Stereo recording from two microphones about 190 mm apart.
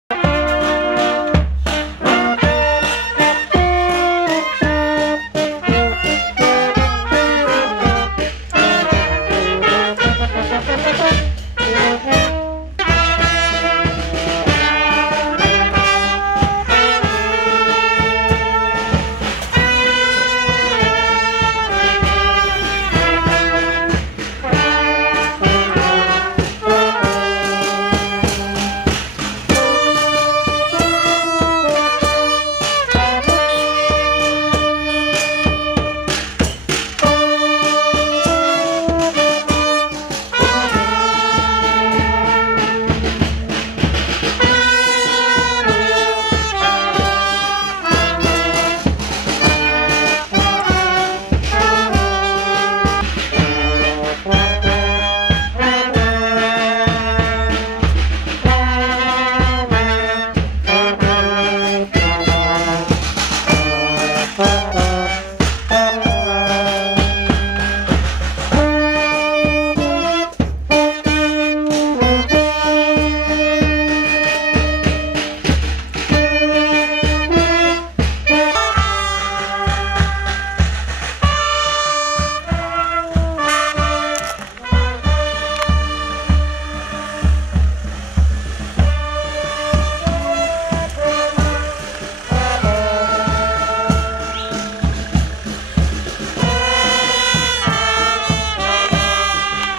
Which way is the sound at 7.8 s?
35° right (ahead or behind).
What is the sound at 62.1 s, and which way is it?
Music, 25° right (ahead or behind).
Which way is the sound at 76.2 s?
40° right (ahead or behind).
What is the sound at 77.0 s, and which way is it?
Music, 50° right (ahead or behind).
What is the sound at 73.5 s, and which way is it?
Music, 45° right (ahead or behind).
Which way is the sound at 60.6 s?
40° right (ahead or behind).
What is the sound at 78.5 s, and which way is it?
Music, 15° left (ahead or behind).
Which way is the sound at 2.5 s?
40° left (ahead or behind).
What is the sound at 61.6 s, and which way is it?
Music, 55° right (ahead or behind).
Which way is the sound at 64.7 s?
5° left (ahead or behind).